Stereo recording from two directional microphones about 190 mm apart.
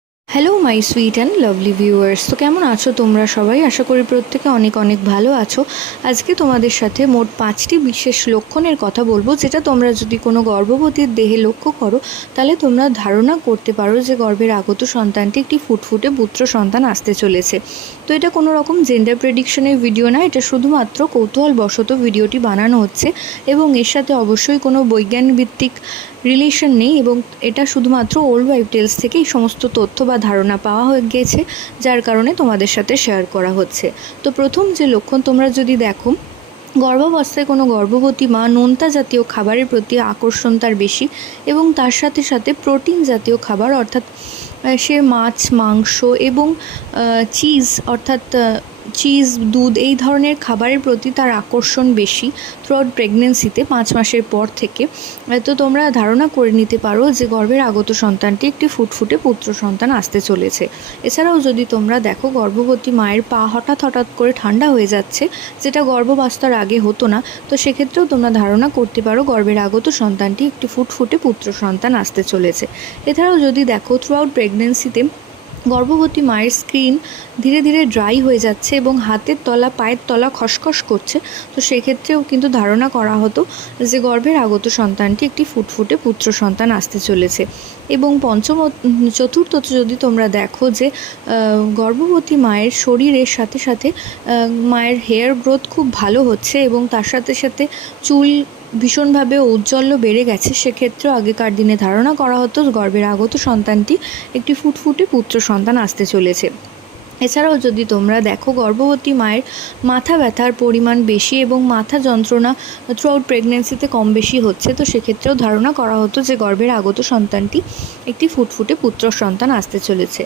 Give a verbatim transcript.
Hello my sweet and lovely viewers, তো কেমন আছো তোমরা সবাই? আশা করি প্রত্যেকে অনেক অনেক ভালো আছো। আজকে তোমাদের সাথে মোট পাঁচটি বিশেষ লক্ষণের কথা বলবো, যেটা তোমরা যদি কোনো গর্ভবতীর দেহে লক্ষ্য করো তাহলে তোমরা ধারণা করতে পারো যে গর্ভের আগত সন্তানটি একটি ফুটফুটে পুত্র সন্তান আসতে চলেছে। তো এটা কোনো রকম জেন্ডার প্রেডিকশনের ভিডিও না, এটা শুধুমাত্র কৌতূহলবশত ভিডিওটি বানানো হচ্ছে এবং এর সাথে অবশ্যই কোনো বৈজ্ঞানিক ভিত্তিক রিলেশন নেই এবং এটা শুধুমাত্র ওল্ড ওয়াইফ টেলস থেকে এই সমস্ত তথ্য বা ধারণা পাওয়া হয়ে গিয়েছে, যার কারণে তোমাদের সাথে শেয়ার করা হচ্ছে। তো প্রথম যে লক্ষণ তোমরা যদি দেখো, গর্ভাবস্থায় কোনো গর্ভবতী মা নোনতা জাতীয় খাবারের প্রতি আকর্ষণ তার বেশি এবং তার সাথে সাথে প্রোটিন জাতীয় খাবার অর্থাৎ সে মাছ, মাংস এবং চিজ অর্থাৎ চিজ, দুধ এই ধরনের খাবারের প্রতি তার আকর্ষণ বেশি থ্রুআউট প্রেগনেন্সিতে পাঁচ মাসের পর থেকে। তো তোমরা ধারণা করে নিতে পারো যে গর্ভের আগত সন্তানটি একটি ফুটফুটে পুত্র সন্তান আসতে চলেছে। এছাড়াও যদি তোমরা দেখো গর্ভবতী মায়ের পা হঠাৎ হঠাৎ করে ঠান্ডা হয়ে যাচ্ছে, যেটা গর্ভাবস্থার আগে হতো না, তো সেক্ষেত্রেও তোমরা ধারণা করতে পারো গর্ভের আগত সন্তানটি একটি ফুটফুটে পুত্র সন্তান আসতে চলেছে। এছাড়াও যদি দেখো থ্রুআউট প্রেগনেন্সিতে গর্ভবতী মায়ের স্কিন ধীরে ধীরে ড্রাই হয়ে যাচ্ছে এবং হাতের তলা, পায়ের তলা খসখস করছে, তো সেক্ষেত্রেও কিন্তু ধারণা করা হতো যে গর্ভের আগত সন্তানটি একটি ফুটফুটে পুত্র সন্তান আসতে চলেছে। এবং পঞ্চম চতুর্থত যদি তোমরা দেখো যে গর্ভবতী মায়ের শরীরের সাথে সাথে মায়ের হেয়ার গ্রোথ খুব ভালো হচ্ছে এবং তার সাথে সাথে চুল ভীষণভাবে ঔজ্জ্বল্য বেড়ে গেছে, সেক্ষেত্রেও আগেকার দিনে ধারণা করা হতো গর্ভের আগত সন্তানটি একটি ফুটফুটে পুত্র সন্তান আসতে চলেছে। এছাড়াও যদি তোমরা দেখো গর্ভবতী মায়ের মাথা ব্যথার পরিমাণ বেশি এবং মাথা যন্ত্রণা থ্রুআউট প্রেগনেন্সিতে কম বেশি হচ্ছে, তো সেক্ষেত্রেও ধারণা করা হতো যে গর্ভের আগত সন্তানটি একটি ফুটফুটে পুত্র সন্তান আসতে চলেছে।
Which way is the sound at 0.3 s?
50° right (ahead or behind).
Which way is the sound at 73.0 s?
45° right (ahead or behind).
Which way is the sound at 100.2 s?
45° right (ahead or behind).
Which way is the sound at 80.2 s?
50° right (ahead or behind).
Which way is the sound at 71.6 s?
55° right (ahead or behind).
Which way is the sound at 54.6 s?
55° right (ahead or behind).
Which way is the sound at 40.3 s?
45° right (ahead or behind).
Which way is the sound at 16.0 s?
55° right (ahead or behind).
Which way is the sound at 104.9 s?
55° right (ahead or behind).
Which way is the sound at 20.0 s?
50° right (ahead or behind).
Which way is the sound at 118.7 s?
50° right (ahead or behind).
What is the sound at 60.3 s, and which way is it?
Speech, 50° right (ahead or behind).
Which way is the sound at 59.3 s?
45° right (ahead or behind).